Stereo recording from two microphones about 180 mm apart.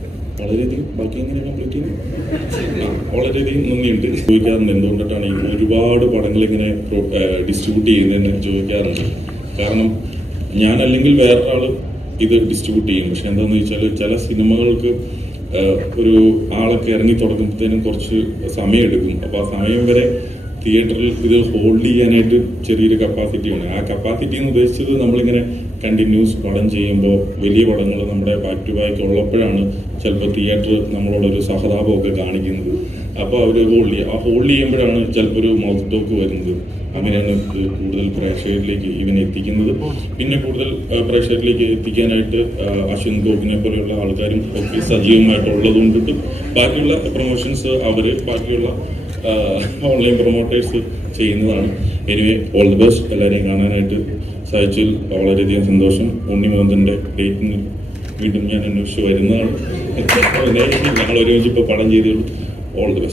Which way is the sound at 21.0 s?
35° right (ahead or behind).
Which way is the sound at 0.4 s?
35° right (ahead or behind).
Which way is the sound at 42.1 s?
40° right (ahead or behind).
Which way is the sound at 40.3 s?
35° right (ahead or behind).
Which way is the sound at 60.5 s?
35° right (ahead or behind).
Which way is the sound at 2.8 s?
35° right (ahead or behind).